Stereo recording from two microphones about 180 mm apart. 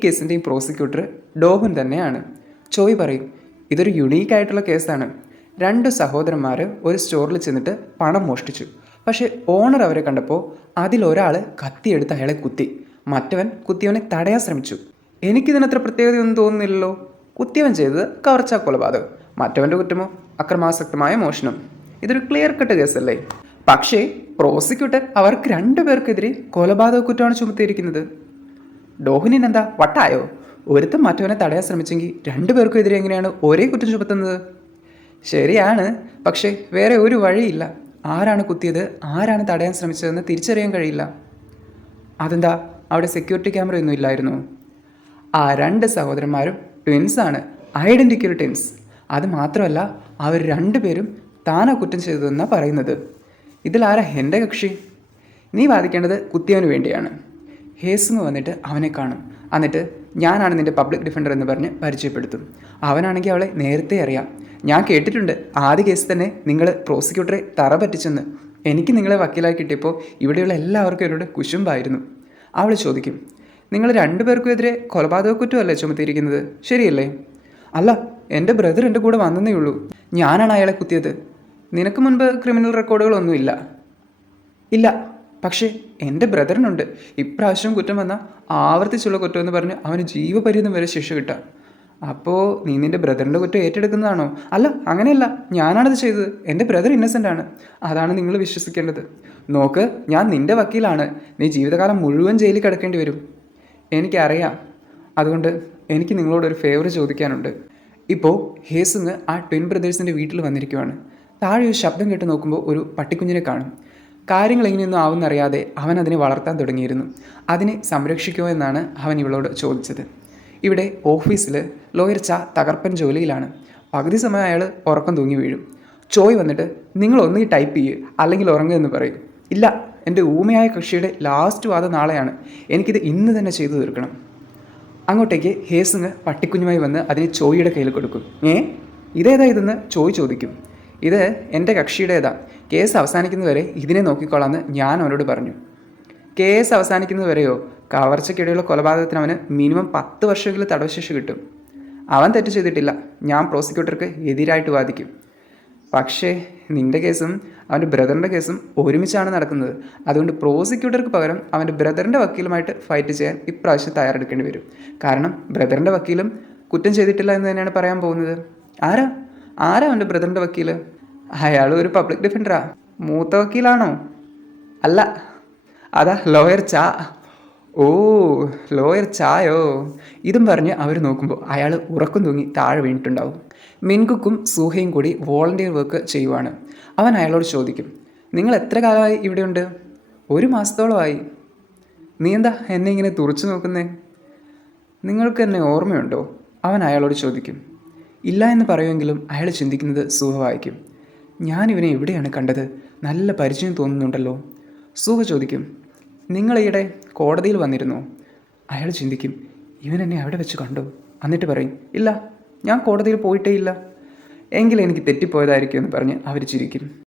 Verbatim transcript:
കേസിൻ്റെയും prosecutor ഡോഹുൻ തന്നെയാണ്. ചോയ് പറയും, ഇതൊരു യുണീക്ക് ആയിട്ടുള്ള കേസാണ്. രണ്ട് സഹോദരന്മാർ ഒരു സ്റ്റോറിൽ ചെന്നിട്ട് പണം മോഷ്ടിച്ചു. പക്ഷേ ഓണർ അവരെ കണ്ടപ്പോൾ അതിലൊരാൾ കത്തിയെടുത്ത് അയാളെ കുത്തി, മറ്റവൻ കുത്തിയവനെ തടയാൻ ശ്രമിച്ചു. എനിക്കിതിനത്ര പ്രത്യേകതയൊന്നും തോന്നുന്നില്ലല്ലോ. കുത്തിയവൻ ചെയ്തത് കവർച്ചാ കൊലപാതകം, മറ്റവൻ്റെ കുറ്റമോ അക്രമാസക്തമായ മോഷണം. ഇതൊരു ക്ലിയർ കട്ട് കേസല്ലേ? പക്ഷേ പ്രോസിക്യൂട്ടർ അവർക്ക് രണ്ടുപേർക്കെതിരെ കൊലപാതക കുറ്റമാണ് ചുമത്തിയിരിക്കുന്നത്. ഡോഹുനിനെന്താ വട്ടായോ? ഒരുത്തം മറ്റവനെ തടയാൻ ശ്രമിച്ചെങ്കിൽ രണ്ടുപേർക്കും എതിരെ എങ്ങനെയാണ് ഒരേ കുറ്റം ചുമത്തുന്നത്? ശരിയാണ്, പക്ഷേ വേറെ ഒരു വഴിയില്ല. ആരാണ് കുത്തിയത്, ആരാണ് തടയാൻ ശ്രമിച്ചതെന്ന് തിരിച്ചറിയാൻ കഴിയില്ല. അതെന്താ, അവിടെ സെക്യൂരിറ്റി ക്യാമറ ഒന്നും ഇല്ലായിരുന്നു? ആ രണ്ട് സഹോദരന്മാരും ട്വിൻസാണ്, ഐഡൻറ്റിക്കൽ ട്വിൻസ്. അത് മാത്രമല്ല, അവർ രണ്ടുപേരും താനാ കുറ്റം ചെയ്തതെന്നാണ് പറയുന്നത്. ഇതിലാരാ എൻ്റെ കക്ഷി? നീ വാദിക്കേണ്ടത് കുത്തിയവന് വേണ്ടിയാണ്. ഹേസുങ് വന്നിട്ട് അവനെ കാണും. എന്നിട്ട് ഞാനാണ് നിൻ്റെ പബ്ലിക് ഡിഫൻഡർ എന്ന് പറഞ്ഞ് പരിചയപ്പെടുത്തും. അവനാണെങ്കിൽ അവളെ നേരത്തെ അറിയാം. ഞാൻ കേട്ടിട്ടുണ്ട് ആദ്യ കേസ് തന്നെ നിങ്ങൾ പ്രോസിക്യൂട്ടറെ തറ പറ്റിച്ചെന്ന്. എനിക്ക് നിങ്ങളെ വക്കീലായി കിട്ടിയപ്പോൾ ഇവിടെയുള്ള എല്ലാവർക്കും എന്നോട് കുശുമ്പായിരുന്നു. അവൾ ചോദിക്കും, നിങ്ങൾ രണ്ടുപേർക്കും എതിരെ കൊലപാതക കുറ്റമല്ലേ ചുമത്തിയിരിക്കുന്നത്, ശരിയല്ലേ? അല്ല, എൻ്റെ ബ്രദർ എൻ്റെ കൂടെ വന്നതേ ഉള്ളൂ. ഞാനാണ് അയാളെ കുത്തിയത്. നിനക്ക് മുൻപ് ക്രിമിനൽ റെക്കോർഡുകളൊന്നുമില്ല? ഇല്ല, പക്ഷേ എൻ്റെ ബ്രദറിനുണ്ട്. ഇപ്രാവശ്യം കുറ്റം വന്നാൽ ആവർത്തിച്ചുള്ള കുറ്റമെന്ന് പറഞ്ഞ് അവന് ജീവപര്യന്തം വരെ ശിക്ഷ കിട്ടാം. അപ്പോൾ നീ നിൻ്റെ ബ്രദറിൻ്റെ കുറ്റം ഏറ്റെടുക്കുന്നതാണോ? അല്ല, അങ്ങനെയല്ല, ഞാനാണത് ചെയ്തത്. എൻ്റെ ബ്രദർ ഇന്നസെൻ്റ് ആണ്. അതാണ് നിങ്ങൾ വിശ്വസിക്കേണ്ടത്. നോക്ക്, ഞാൻ നിൻ്റെ വക്കീലാണ്. നീ ജീവിതകാലം മുഴുവൻ ജയിലിൽ കിടക്കേണ്ടി വരും. എനിക്കറിയാം. അതുകൊണ്ട് എനിക്ക് നിങ്ങളോടൊരു ഫേവർ ചോദിക്കാനുണ്ട്. ഇപ്പോൾ ഹേസുങ് ആ ട്വിൻ ബ്രദേഴ്സിൻ്റെ വീട്ടിൽ വന്നിരിക്കുവാണ്. താഴെ ഒരു ശബ്ദം കേട്ട് നോക്കുമ്പോൾ ഒരു പട്ടിക്കുഞ്ഞിനെ കാണും. കാര്യങ്ങൾ എങ്ങനെയൊന്നും ആവുമെന്നറിയാതെ അവൻ അതിനെ വളർത്താൻ തുടങ്ങിയിരുന്നു. അതിനെ സംരക്ഷിക്കുമോ എന്നാണ് അവൻ ഇവളോട് ചോദിച്ചത്. ഇവിടെ ഓഫീസിൽ ലോയർ ചാ തകർപ്പൻ ജോലിയിലാണ്. പകുതി സമയം അയാൾ ഉറക്കം തൂങ്ങി വീഴും. ചോയ് വന്നിട്ട് നിങ്ങളൊന്നീ ടൈപ്പ് ചെയ്യ്, അല്ലെങ്കിൽ ഉറങ്ങുക എന്ന് പറയും. ഇല്ല, എൻ്റെ ഊമയായ കക്ഷിയുടെ ലാസ്റ്റ് വാദം നാളെയാണ്. എനിക്കിത് ഇന്ന് തന്നെ ചെയ്തു തീർക്കണം. അങ്ങോട്ടേക്ക് ഹേസുങ് പട്ടിക്കുഞ്ഞുമായി വന്ന് അതിനെ ചോയിയുടെ കയ്യിൽ കൊടുക്കും. ഏ ഇതേതാ ഇതെന്ന് ചോയ് ചോദിക്കും. ഇത് എൻ്റെ കക്ഷിയുടേതാ. കേസ് അവസാനിക്കുന്നതുവരെ ഇതിനെ നോക്കിക്കോളാമെന്ന് ഞാൻ അവനോട് പറഞ്ഞു. കേസ് അവസാനിക്കുന്നതുവരെയോ? കവർച്ചയ്ക്കിടയിലുള്ള കൊലപാതകത്തിന് അവന് മിനിമം പത്ത് വർഷമെങ്കിലും തടവ് ശിക്ഷ കിട്ടും. അവൻ തെറ്റ് ചെയ്തിട്ടില്ല. ഞാൻ പ്രോസിക്യൂട്ടർക്ക് എതിരായിട്ട് വാദിക്കും. പക്ഷേ നിൻ്റെ കേസും അവൻ്റെ ബ്രദറിൻ്റെ കേസും ഒരുമിച്ചാണ് നടക്കുന്നത്. അതുകൊണ്ട് പ്രോസിക്യൂട്ടർക്ക് പകരം അവൻ്റെ ബ്രദറിൻ്റെ വക്കീലുമായിട്ട് ഫൈറ്റ് ചെയ്യാൻ ഇപ്രാവശ്യം തയ്യാറെടുക്കേണ്ടി വരും. കാരണം ബ്രദറിൻ്റെ വക്കീലും കുറ്റം ചെയ്തിട്ടില്ല എന്ന് തന്നെയാണ് പറയാൻ പോകുന്നത്. ആരാ ആരാ അവൻ്റെ ബ്രദറിൻ്റെ വക്കീൽ? അയാൾ ഒരു പബ്ലിക് ഡിഫൻഡറാ. മൂത്ത വക്കീലാണോ? അല്ല, അതാ ലോയർ ചാ. ഓ, ലോയർ ചായോ? ഇതും പറഞ്ഞ് അവർ നോക്കുമ്പോൾ അയാൾ ഉറക്കം തൂങ്ങി താഴെ വീണിട്ടുണ്ടാവും. മിൻകുക്കും സൂഹയും കൂടി വോളണ്ടിയർ വർക്ക് ചെയ്യുവാണ്. അവൻ അയാളോട് ചോദിക്കും, നിങ്ങൾ എത്ര കാലമായി ഇവിടെയുണ്ട്? ഒരു മാസത്തോളമായി. നീ എന്താ എന്നെ ഇങ്ങനെ തുറച്ചു നോക്കുന്നേ? നിങ്ങൾക്ക് എന്നെ ഓർമ്മയുണ്ടോ? അവൻ അയാളോട് ചോദിക്കും. ഇല്ല എന്ന് പറയുമെങ്കിലും അയാൾ ചിന്തിക്കുന്നത് സൂഹ വായിക്കും. ഞാനിവനെ എവിടെയാണ് കണ്ടത്? നല്ല പരിചയം തോന്നുന്നുണ്ടല്ലോ. സൂഹ ചോദിക്കും, നിങ്ങളീയിടെ കോടതിയിൽ വന്നിരുന്നോ? അയാൾ ചിന്തിക്കും, ഇവൻ എന്നെ അവിടെ വെച്ച് കണ്ടോ? എന്നിട്ട് പറയും, ഇല്ല, ഞാൻ കോടതിയിൽ പോയിട്ടേ ഇല്ല. എങ്കിൽ എനിക്ക് തെറ്റിപ്പോയതായിരിക്കും എന്ന് പറഞ്ഞ് അവർ ചിരിക്കും.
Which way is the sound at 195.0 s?
Centre (ahead or behind).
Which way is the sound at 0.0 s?
5° left (ahead or behind).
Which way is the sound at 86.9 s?
Centre (ahead or behind).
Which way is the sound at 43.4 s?
5° left (ahead or behind).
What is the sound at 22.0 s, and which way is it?
A man's voice, 5° left (ahead or behind).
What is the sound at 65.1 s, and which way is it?
A man's voice, centre (ahead or behind).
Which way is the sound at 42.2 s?
5° left (ahead or behind).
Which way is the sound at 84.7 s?
5° left (ahead or behind).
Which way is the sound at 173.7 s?
Centre (ahead or behind).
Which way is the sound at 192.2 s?
Centre (ahead or behind).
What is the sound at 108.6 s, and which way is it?
Speech, centre (ahead or behind).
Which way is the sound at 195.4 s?
5° left (ahead or behind).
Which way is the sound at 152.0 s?
5° left (ahead or behind).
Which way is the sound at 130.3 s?
5° left (ahead or behind).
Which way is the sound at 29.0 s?
10° left (ahead or behind).